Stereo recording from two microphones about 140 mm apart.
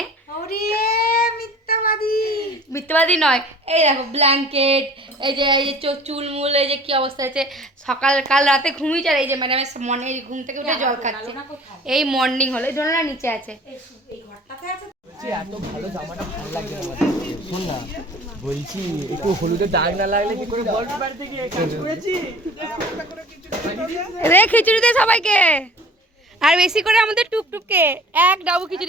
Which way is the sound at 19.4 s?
90° right.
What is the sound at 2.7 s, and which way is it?
A woman's voice, 10° left (ahead or behind).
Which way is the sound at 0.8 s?
90° left.